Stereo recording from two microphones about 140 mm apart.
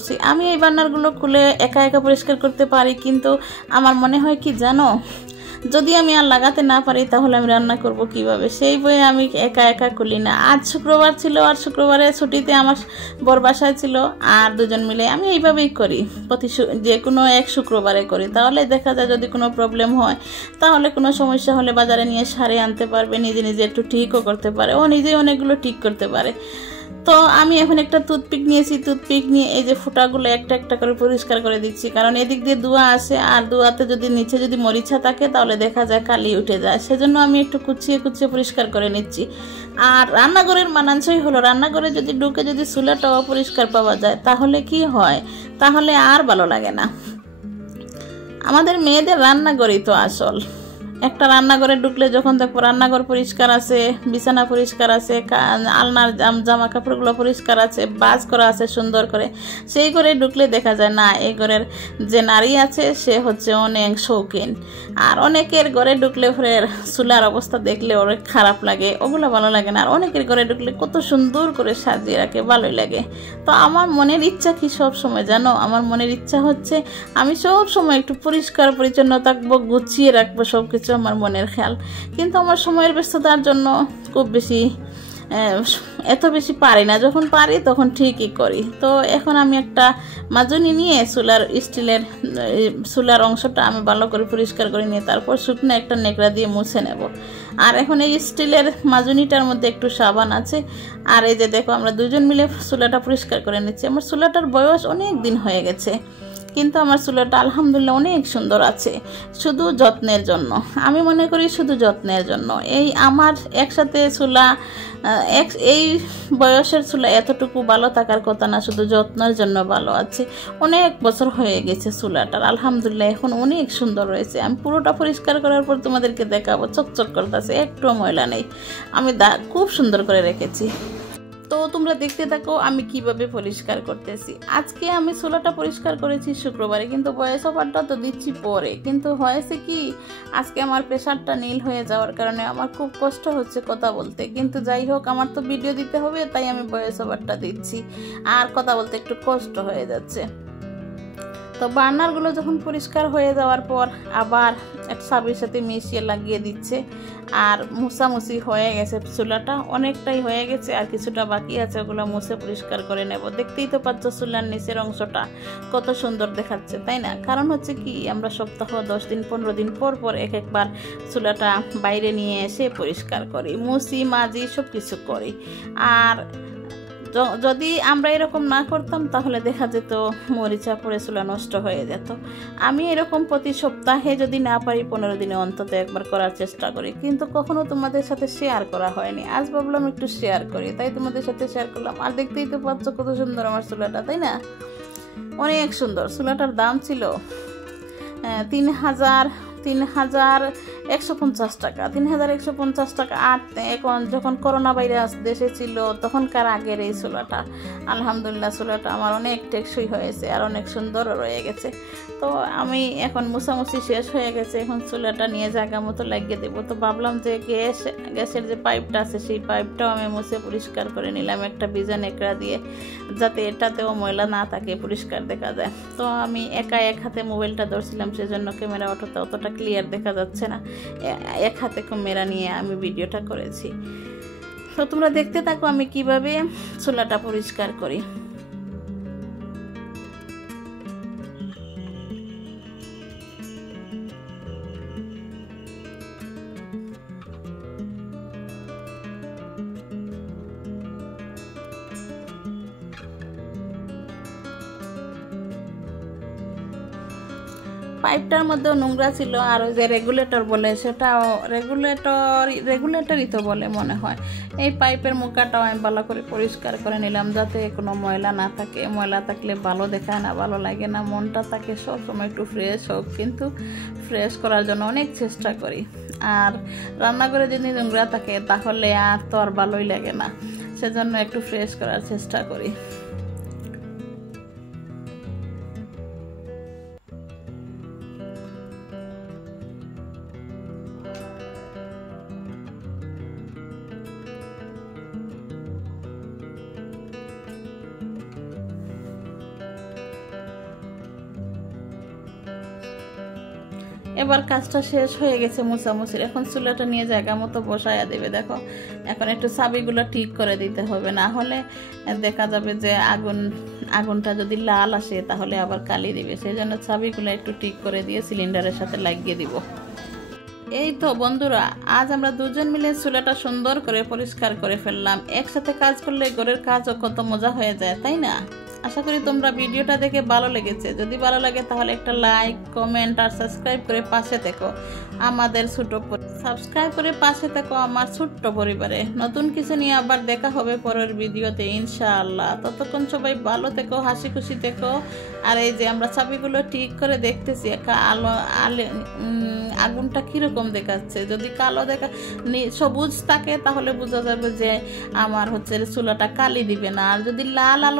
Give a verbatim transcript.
আমি এই বার্নারগুলো খুলে একা একা পরিষ্কার করতে পারি, কিন্তু আমার মনে হয় কি জানো, যদি আমি আর লাগাতে না পারি তাহলে আমি রান্না করব কিভাবে, সেই বয়ে আমি একা একা খুলি না। আজ শুক্রবার ছিল, আর শুক্রবারে ছুটিতে আমার বর বাসায় ছিল, আর দুজন মিলে আমি এইভাবেই করি, প্রতি যে কোনো এক শুক্রবারে করি। তাহলে দেখা যায় যদি কোনো প্রবলেম হয়, তাহলে কোনো সমস্যা হলে বাজারে নিয়ে সারে আনতে পারবে, নিজে নিজে একটু ঠিকও করতে পারে, ও নিজেই অনেকগুলো ঠিক করতে পারে। তো আমি এখন একটা টুথপিক নিয়েছি, টুথপিক নিয়ে এই যে ফুটাগুলো একটা একটা করে পরিষ্কার করে দিচ্ছি, কারণ এদিক দিয়ে ধোঁয়া আসে, আর ধোঁয়াতে যদি নিচে যদি মরিচা থাকে তাহলে দেখা যায় কালি উঠে যায়, সেজন্য আমি একটু কুচিয়ে কুচিয়ে পরিষ্কার করে নিচ্ছি। আর রান্নাঘরের মানানসই হলো, রান্নাঘরে যদি ঢুকে যদি চুলাটাও পরিষ্কার পাওয়া যায় তাহলে কি হয়, তাহলে আর ভালো লাগে না। আমাদের মেয়েদের রান্নাঘরই তো আসল। একটা রান্নাঘরে ঢুকলে যখন দেখবো রান্নাঘর পরিষ্কার আছে, বিছানা পরিষ্কার আছে, আলনার জামা কাপড়গুলো পরিষ্কার আছে, বাজ করা আছে সুন্দর করে, সেই ঘরে ঢুকলে দেখা যায় না এই ঘরের যে নারী আছে সে হচ্ছে অনেক শৌখিন। আর অনেকের ঘরে ঢুকলে ফের চুলার অবস্থা দেখলে অনেক খারাপ লাগে, ওগুলো ভালো লাগে না। আর অনেকের ঘরে ঢুকলে কত সুন্দর করে সাজিয়ে রাখে, ভালোই লাগে। তো আমার মনের ইচ্ছা কি সব সময় জানো, আমার মনের ইচ্ছা হচ্ছে আমি সব সময় একটু পরিষ্কার পরিচ্ছন্ন থাকবো, গুছিয়ে রাখবো সব কিছু, আমার মনের খেয়াল। কিন্তু আমার সময়ের ব্যস্ততার জন্য খুব বেশি এত বেশি পারি না, যখন পারি তখন ঠিকই করি। তো এখন আমি একটা মাজনি নিয়ে চুলার স্টিলের চুলার অংশটা আমি ভালো করে পরিষ্কার করে নিয়ে তারপর শুকনো একটা নেকড়া দিয়ে মুছে নেব। আর এখন এই স্টিলের মাজনিটার মধ্যে একটু সাবান আছে, আর এই যে দেখো আমরা দুজন মিলে চুলাটা পরিষ্কার করে নিচ্ছি। আমার চুলাটার বয়স অনেক দিন হয়ে গেছে, কিন্তু আমার চুলাটা আলহামদুলিল্লাহ অনেক সুন্দর আছে, শুধু যত্নের জন্য। আমি মনে করি শুধু যত্নের জন্য। এই আমার একসাথে চুলা এক এই বয়সের চুলা এতটুকু ভালো থাকার কথা না, শুধু যত্নের জন্য ভালো আছে। অনেক বছর হয়ে গেছে চুলাটার, আলহামদুলিল্লাহ এখন অনেক সুন্দর রয়েছে। আমি পুরোটা পরিষ্কার করার পর তোমাদেরকে দেখাবো, চকচক করতেছে, একটু ময়লা নেই, আমি খুব সুন্দর করে রেখেছি। তো তোমরা দেখতে থাকো আমি কিভাবে পরিষ্কার করতেছি। আজকে আমি চুলাটা পরিষ্কার করেছি শুক্রবারে, কিন্তু ভয়েস ওভারটা তো দিচ্ছি পরে। কিন্তু হয়েছে কি, আজকে আমার প্রেশারটা নীল হয়ে যাওয়ার কারণে আমার খুব কষ্ট হচ্ছে কথা বলতে, কিন্তু যাই হোক আমার তো ভিডিও দিতে হবে, তাই আমি ভয়েস ওভারটা দিচ্ছি, আর কথা বলতে একটু কষ্ট হয়ে যাচ্ছে। তো বার্নারগুলো যখন পরিষ্কার হয়ে যাওয়ার পর আবার এক সাবির সাথে মিশিয়ে লাগিয়ে দিচ্ছে, আর মুছামুছি হয়ে গেছে, চুলাটা অনেকটাই হয়ে গেছে, আর কিছুটা বাকি আছে, ওগুলো মুছে পরিষ্কার করে নেব। দেখতেই তো পাচ্ছ চুলার নিচের অংশটা কত সুন্দর দেখাচ্ছে, তাই না? কারণ হচ্ছে কি, আমরা সপ্তাহ দশ দিন পনেরো দিন পর পর এক একবার চুলাটা বাইরে নিয়ে এসে পরিষ্কার করি, মুছি মাজি সব কিছু করি। আর যদি আমরা এরকম না করতাম তাহলে দেখা যেত মরিচা পড়ে চুলা নষ্ট হয়ে যেত। আমি এরকম প্রতি সপ্তাহে যদি না পারি পনেরো দিনে অন্তত একবার করার চেষ্টা করি, কিন্তু কখনো তোমাদের সাথে শেয়ার করা হয়নি। আজ ভাবলাম একটু শেয়ার করি, তাই তোমাদের সাথে শেয়ার করলাম। আর দেখতেই তো পাচ্ছ কত সুন্দর আমার চুলাটা, তাই না? অনেক সুন্দর। চুলাটার দাম ছিল তিন হাজার তিন হাজার একশো পঞ্চাশ টাকা তিন হাজার একশো পঞ্চাশ টাকা। আর এখন যখন করোনা ভাইরাস দেশে ছিল তখনকার আগের এই চুলাটা, আলহামদুলিল্লাহ চুলাটা আমার অনেক টেকসই হয়েছে আর অনেক সুন্দরও রয়ে গেছে। তো আমি এখন মুছামুছি শেষ হয়ে গেছে, এখন চুলাটা নিয়ে জায়গা মতো লাগিয়ে দেবো। তো ভাবলাম যে গ্যাস গ্যাসের যে পাইপটা আছে সেই পাইপটাও আমি মুছে পরিষ্কার করে নিলাম একটা ভিজা নেকড়া দিয়ে, যাতে এটাতেও ময়লা না থাকে, পরিষ্কার দেখা যায়। তো আমি একা এক হাতে মোবাইলটা ধরছিলাম, সেজন্য ক্যামেরা অটোতে অতটা ক্লিয়ার দেখা যাচ্ছে না, এক হাতে ক্যামেরা নিয়ে আমি ভিডিওটা করেছি। তো তোমরা দেখতে থাকো আমি কিভাবে চুলাটা পরিষ্কার করি। পাইপটার মধ্যেও নোংরা ছিল, আর ওই যে রেগুলেটর বলে সেটাও রেগুলেটর রেগুলেটরই তো বলে মনে হয়। এই পাইপের মুখাটাও আমি ভালো করে পরিষ্কার করে নিলাম, যাতে কোনো ময়লা না থাকে। ময়লা থাকলে ভালো দেখায় না, ভালো লাগে না, মনটা থাকে সবসময় একটু ফ্রেশ হোক, কিন্তু ফ্রেশ করার জন্য অনেক চেষ্টা করি। আর রান্নাঘরে যদি নোংরা থাকে তাহলে আর তো আর ভালোই লাগে না, সেজন্য একটু ফ্রেশ করার চেষ্টা করি। এবার কাজটা শেষ হয়ে গেছে মুছামুছির, এখন চুলাটা নিয়ে জায়গা মতো বসায়া দেবে। দেখো এখন একটু চাবিগুলো ঠিক করে দিতে হবে, না হলে দেখা যাবে যে আগুন আগুনটা যদি লাল আসে তাহলে আবার কালি দিবে, সেই জন্য চাবিগুলো একটু ঠিক করে দিয়ে সিলিন্ডারের সাথে লাগিয়ে দিব। এই তো বন্ধুরা, আজ আমরা দুজন মিলে চুলাটা সুন্দর করে পরিষ্কার করে ফেললাম। একসাথে কাজ করলে ঘরের কাজও কত মজা হয়ে যায়, তাই না? আশা করি তোমরা ভিডিওটা দেখে ভালো লেগেছে। যদি ভালো লাগে তাহলে একটা লাইক, কমেন্ট আর সাবস্ক্রাইব করে পাশে থেকো আমাদের ছোট সাবস্ক্রাইব করে পাশে থেকো আমার ছোট্ট পরিবারে। নতুন কিছু নিয়ে আবার দেখা হবে পরের ভিডিওতে ইনশাআল্লাহ। ততক্ষণ সবাই ভালো থেকো, হাসি খুশি থেকো। আর এই যে আমরা চাবিগুলো ঠিক করে দেখতেছি, একটা আলো আলে আগুনটা কীরকম দেখাচ্ছে। যদি কালো দেখা সবুজ থাকে তাহলে বোঝা যাবে যে আমার হচ্ছে চুলাটা কালি দিবে না, আর যদি লাল আলো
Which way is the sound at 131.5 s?
35° right (ahead or behind).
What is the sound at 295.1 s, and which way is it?
Music, centre (ahead or behind).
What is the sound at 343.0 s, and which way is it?
Speech, 40° right (ahead or behind).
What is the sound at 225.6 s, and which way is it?
Speech, 25° right (ahead or behind).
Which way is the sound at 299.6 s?
Centre (ahead or behind).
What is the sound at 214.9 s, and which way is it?
Speech, 30° right (ahead or behind).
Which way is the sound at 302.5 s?
Centre (ahead or behind).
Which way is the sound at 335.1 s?
40° right (ahead or behind).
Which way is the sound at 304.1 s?
35° right (ahead or behind).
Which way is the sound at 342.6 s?
25° right (ahead or behind).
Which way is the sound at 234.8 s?
25° right (ahead or behind).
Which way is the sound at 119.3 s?
40° right (ahead or behind).